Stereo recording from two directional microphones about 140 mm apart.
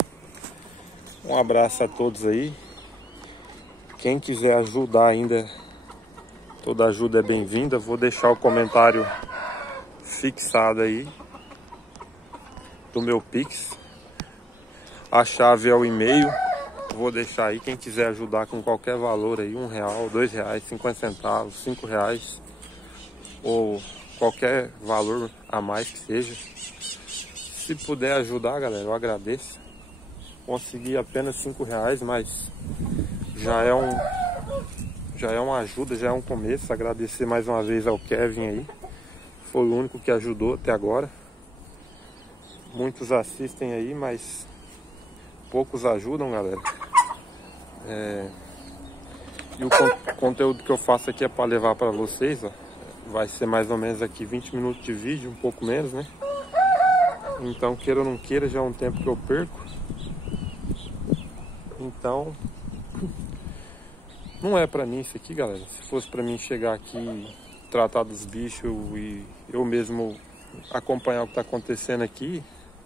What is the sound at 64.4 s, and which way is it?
Speech, 15° left (ahead or behind).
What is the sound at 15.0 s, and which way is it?
Speech, 25° left (ahead or behind).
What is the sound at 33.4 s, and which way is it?
Speech, 5° left (ahead or behind).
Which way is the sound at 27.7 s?
15° left (ahead or behind).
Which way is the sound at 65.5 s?
35° left (ahead or behind).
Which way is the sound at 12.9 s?
20° left (ahead or behind).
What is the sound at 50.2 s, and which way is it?
Speech, 15° left (ahead or behind).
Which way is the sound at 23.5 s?
30° left (ahead or behind).